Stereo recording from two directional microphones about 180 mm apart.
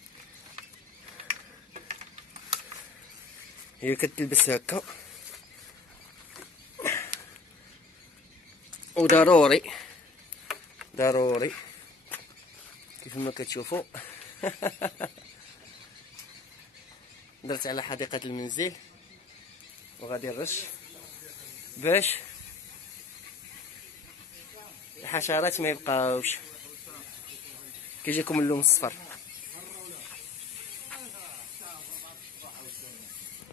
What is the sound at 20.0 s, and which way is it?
Speech, 20° left (ahead or behind).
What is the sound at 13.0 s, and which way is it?
Speech, 25° left (ahead or behind).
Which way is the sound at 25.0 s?
15° left (ahead or behind).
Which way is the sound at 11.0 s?
20° left (ahead or behind).